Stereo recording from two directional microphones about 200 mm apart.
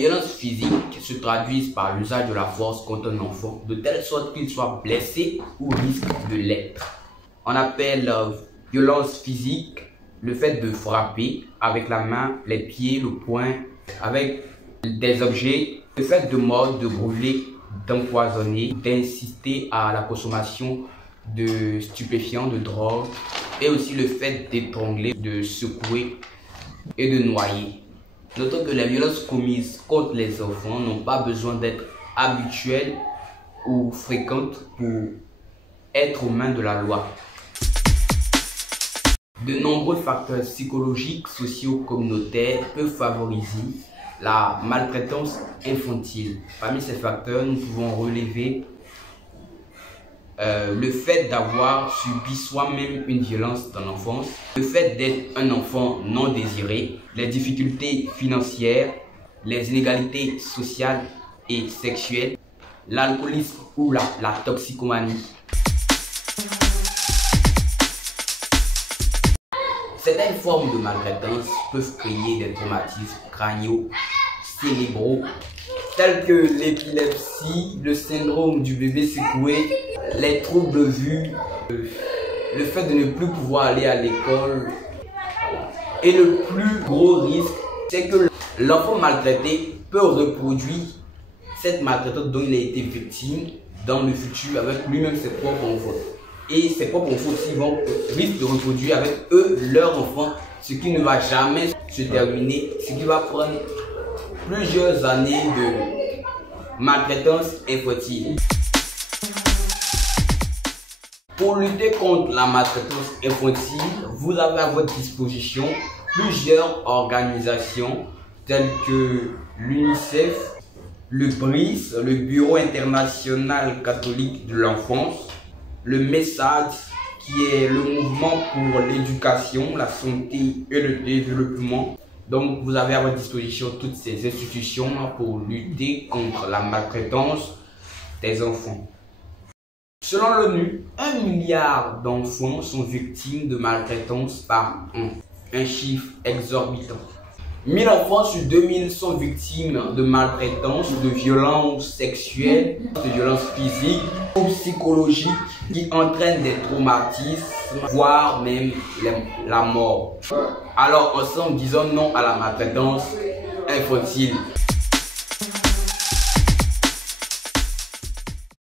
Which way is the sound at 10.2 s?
5° left (ahead or behind).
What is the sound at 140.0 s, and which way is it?
Speech, 10° left (ahead or behind).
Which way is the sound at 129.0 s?
10° left (ahead or behind).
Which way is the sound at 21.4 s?
5° left (ahead or behind).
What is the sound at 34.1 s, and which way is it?
Speech, 5° left (ahead or behind).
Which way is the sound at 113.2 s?
5° left (ahead or behind).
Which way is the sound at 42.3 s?
5° left (ahead or behind).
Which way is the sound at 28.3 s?
5° left (ahead or behind).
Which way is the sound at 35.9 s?
5° left (ahead or behind).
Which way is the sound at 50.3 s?
5° left (ahead or behind).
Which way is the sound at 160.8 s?
10° left (ahead or behind).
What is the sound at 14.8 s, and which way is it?
Speech, 5° left (ahead or behind).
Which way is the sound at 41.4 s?
5° left (ahead or behind).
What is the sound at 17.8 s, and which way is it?
Speech, 5° left (ahead or behind).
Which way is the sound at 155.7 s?
5° left (ahead or behind).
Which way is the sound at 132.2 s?
10° left (ahead or behind).